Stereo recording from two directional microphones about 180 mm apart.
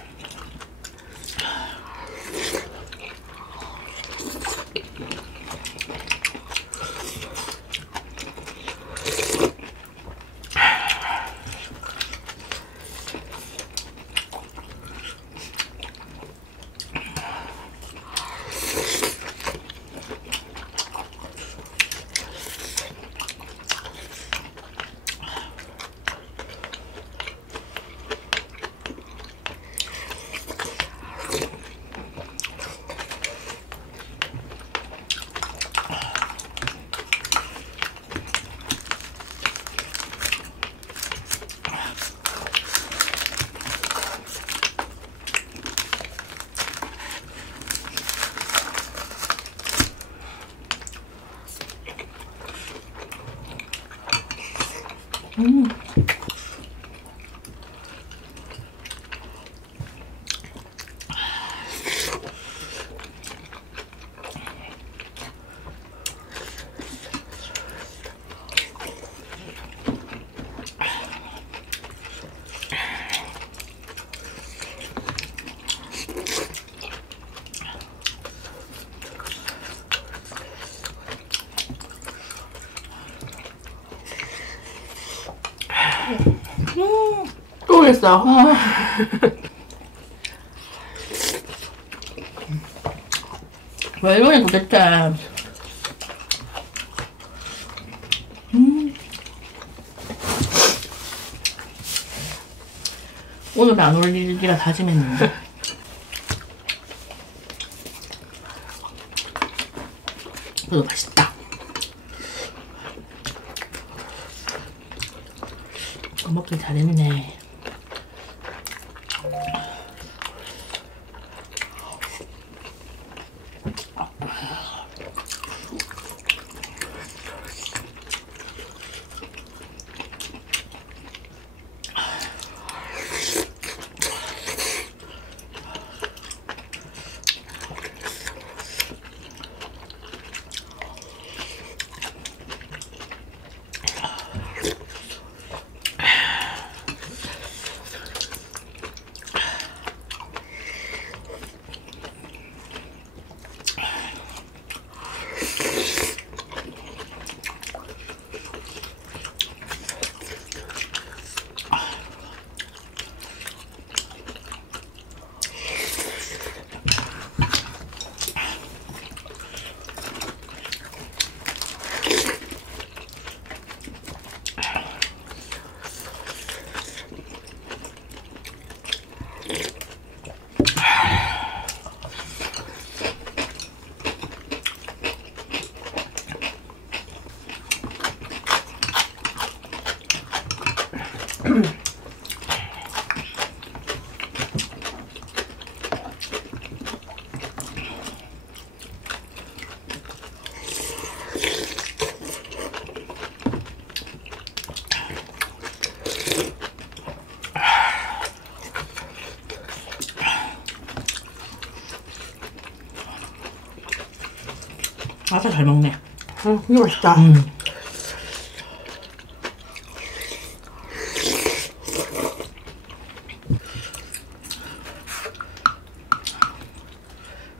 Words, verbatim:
음. 음, 또 오겠어. 왜 이러니 도대체. 음. 오늘 안 올리기라 다짐했는데. 그래도 맛있다. 먹길 잘했네. 아주 잘 먹네. 아, 진짜 맛있다. 음.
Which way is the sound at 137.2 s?
Centre (ahead or behind).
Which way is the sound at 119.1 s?
5° left (ahead or behind).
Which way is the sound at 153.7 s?
45° left (ahead or behind).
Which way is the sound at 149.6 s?
5° left (ahead or behind).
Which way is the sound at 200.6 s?
45° left (ahead or behind).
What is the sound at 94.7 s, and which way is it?
Speech, 50° left (ahead or behind).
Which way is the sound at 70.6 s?
45° left (ahead or behind).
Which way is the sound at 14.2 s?
40° left (ahead or behind).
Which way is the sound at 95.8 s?
10° left (ahead or behind).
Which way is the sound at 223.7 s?
45° left (ahead or behind).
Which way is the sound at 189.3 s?
5° left (ahead or behind).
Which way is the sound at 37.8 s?
5° left (ahead or behind).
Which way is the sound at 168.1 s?
45° left (ahead or behind).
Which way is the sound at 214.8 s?
45° left (ahead or behind).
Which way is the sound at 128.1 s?
40° left (ahead or behind).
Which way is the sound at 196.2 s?
45° left (ahead or behind).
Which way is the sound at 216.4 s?
15° left (ahead or behind).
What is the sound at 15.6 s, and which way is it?
Drip, 45° left (ahead or behind).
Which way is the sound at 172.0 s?
5° right (ahead or behind).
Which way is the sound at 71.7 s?
40° left (ahead or behind).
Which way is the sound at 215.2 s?
45° left (ahead or behind).